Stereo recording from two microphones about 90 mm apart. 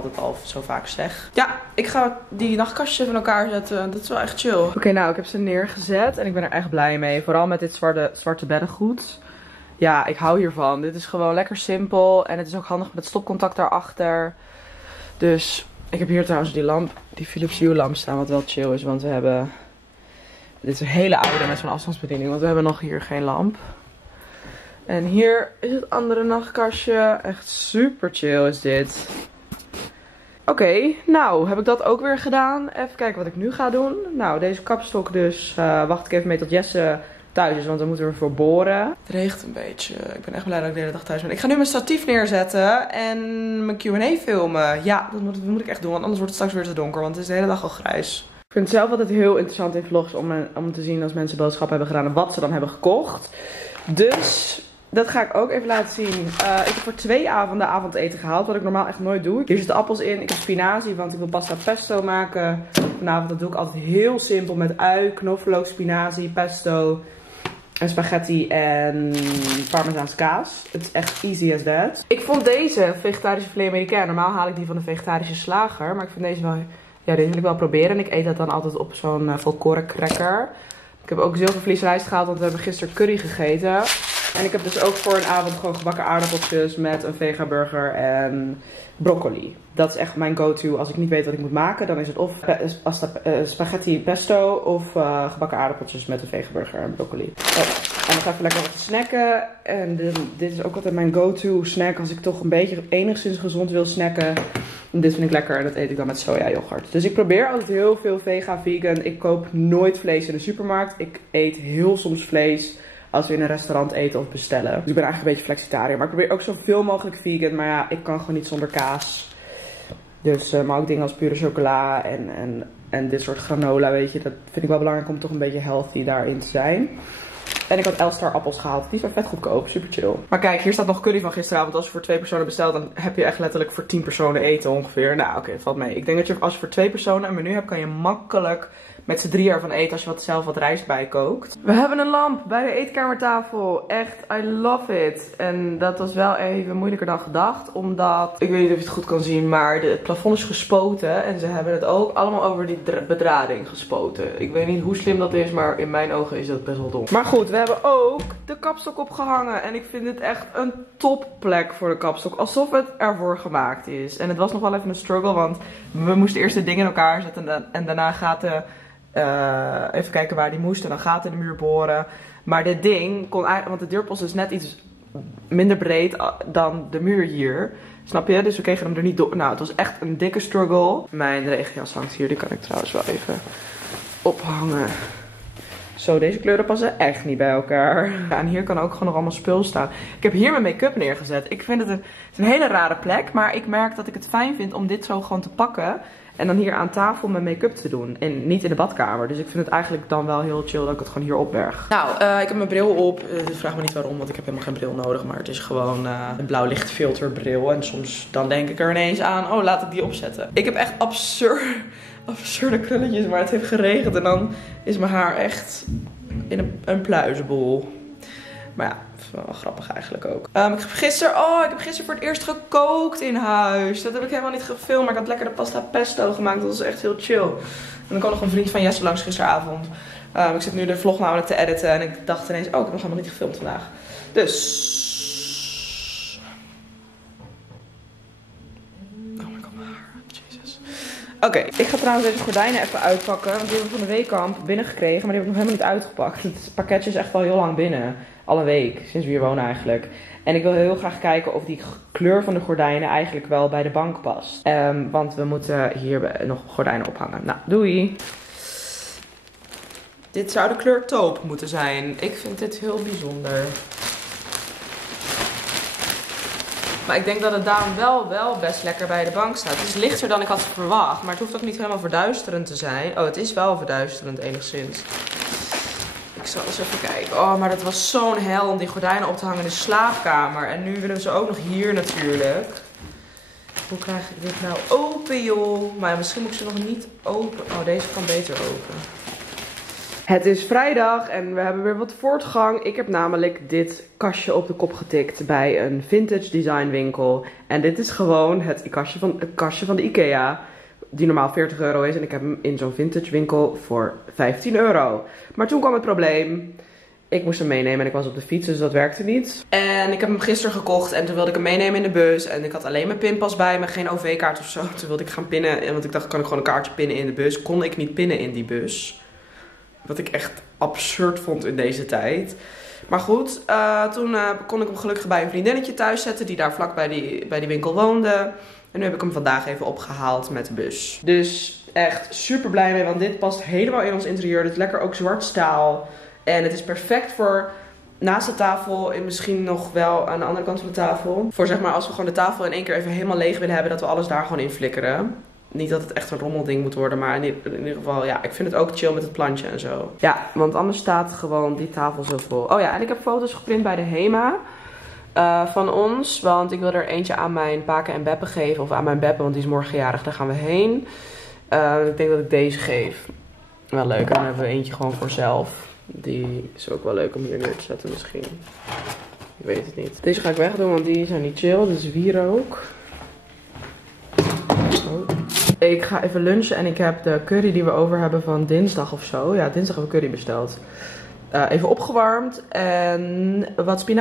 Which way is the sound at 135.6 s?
25° right (ahead or behind).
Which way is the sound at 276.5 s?
15° right (ahead or behind).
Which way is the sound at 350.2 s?
20° right (ahead or behind).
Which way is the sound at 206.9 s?
15° left (ahead or behind).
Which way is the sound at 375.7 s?
20° right (ahead or behind).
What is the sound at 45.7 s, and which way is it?
Speech, 5° right (ahead or behind).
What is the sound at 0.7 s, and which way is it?
A woman's voice, 5° left (ahead or behind).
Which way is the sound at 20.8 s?
10° left (ahead or behind).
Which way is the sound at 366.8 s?
20° right (ahead or behind).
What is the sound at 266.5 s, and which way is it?
Speech, 15° right (ahead or behind).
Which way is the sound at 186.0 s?
20° right (ahead or behind).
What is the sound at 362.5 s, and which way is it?
Speech, 10° left (ahead or behind).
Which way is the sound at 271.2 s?
15° right (ahead or behind).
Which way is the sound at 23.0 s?
15° right (ahead or behind).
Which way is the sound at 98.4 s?
30° right (ahead or behind).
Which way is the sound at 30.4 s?
20° right (ahead or behind).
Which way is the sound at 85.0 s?
5° right (ahead or behind).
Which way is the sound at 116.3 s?
25° right (ahead or behind).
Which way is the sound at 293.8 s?
20° right (ahead or behind).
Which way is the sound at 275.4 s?
15° right (ahead or behind).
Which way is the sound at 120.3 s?
25° right (ahead or behind).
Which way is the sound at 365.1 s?
25° right (ahead or behind).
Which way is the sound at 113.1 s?
20° right (ahead or behind).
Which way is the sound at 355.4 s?
10° left (ahead or behind).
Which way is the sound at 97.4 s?
Centre (ahead or behind).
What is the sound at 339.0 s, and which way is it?
Speech, 5° left (ahead or behind).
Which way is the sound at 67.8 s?
20° right (ahead or behind).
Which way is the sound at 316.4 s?
Centre (ahead or behind).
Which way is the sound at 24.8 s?
15° right (ahead or behind).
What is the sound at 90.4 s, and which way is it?
Speech, 20° right (ahead or behind).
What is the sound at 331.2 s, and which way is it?
Speech, 10° left (ahead or behind).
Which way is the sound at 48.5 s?
20° right (ahead or behind).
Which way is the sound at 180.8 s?
20° right (ahead or behind).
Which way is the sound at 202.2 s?
5° left (ahead or behind).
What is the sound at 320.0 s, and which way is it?
Speech, centre (ahead or behind).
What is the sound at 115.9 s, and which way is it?
Speech, 40° right (ahead or behind).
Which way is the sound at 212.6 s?
10° left (ahead or behind).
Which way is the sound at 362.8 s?
15° right (ahead or behind).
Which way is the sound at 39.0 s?
5° right (ahead or behind).